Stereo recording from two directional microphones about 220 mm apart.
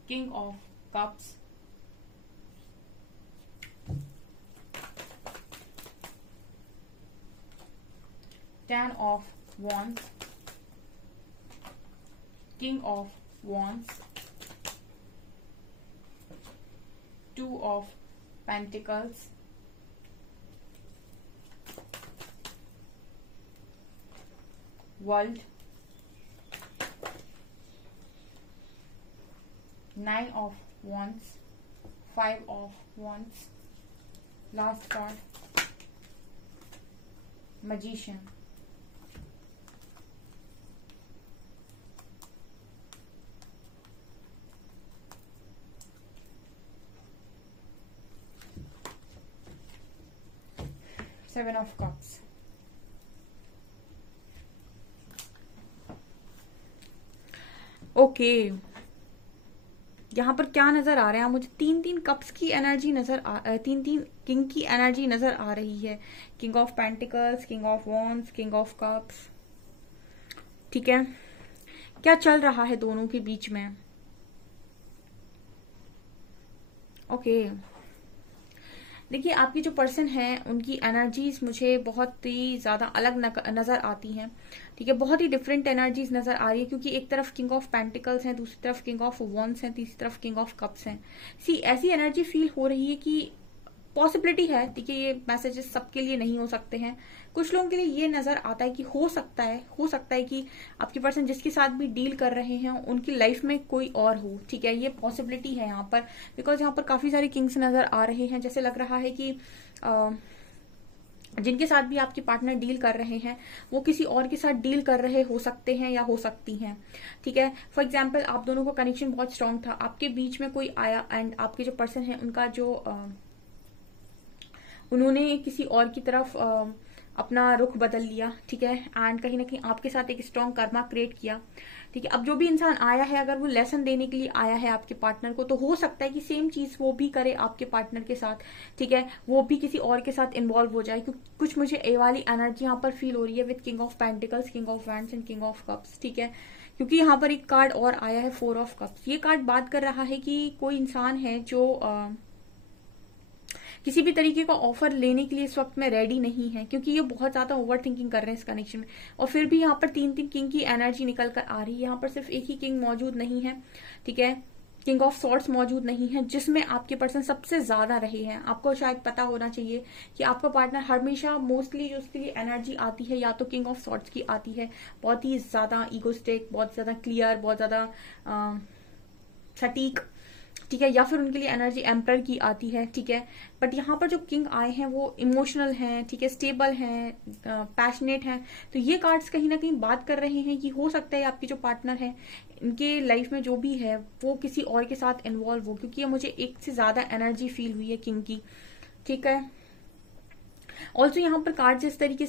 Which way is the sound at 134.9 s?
45° left (ahead or behind).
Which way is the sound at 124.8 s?
50° left (ahead or behind).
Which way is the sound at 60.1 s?
45° left (ahead or behind).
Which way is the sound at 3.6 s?
10° left (ahead or behind).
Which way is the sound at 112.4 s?
45° left (ahead or behind).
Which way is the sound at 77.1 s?
45° left (ahead or behind).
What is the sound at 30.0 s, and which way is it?
A woman's voice, 40° left (ahead or behind).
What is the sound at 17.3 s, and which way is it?
Speech, 40° left (ahead or behind).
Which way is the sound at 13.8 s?
25° left (ahead or behind).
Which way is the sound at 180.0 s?
45° left (ahead or behind).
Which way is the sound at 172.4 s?
45° left (ahead or behind).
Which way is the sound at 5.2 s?
25° left (ahead or behind).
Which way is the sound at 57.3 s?
45° left (ahead or behind).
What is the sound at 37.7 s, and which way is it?
A woman's voice, 40° left (ahead or behind).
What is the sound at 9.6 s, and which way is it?
Speech, 25° left (ahead or behind).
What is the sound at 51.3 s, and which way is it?
A woman's voice, 40° left (ahead or behind).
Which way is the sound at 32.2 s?
35° left (ahead or behind).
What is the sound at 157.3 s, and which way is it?
A woman's voice, 45° left (ahead or behind).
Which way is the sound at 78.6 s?
45° left (ahead or behind).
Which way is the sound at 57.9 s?
45° left (ahead or behind).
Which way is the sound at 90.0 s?
45° left (ahead or behind).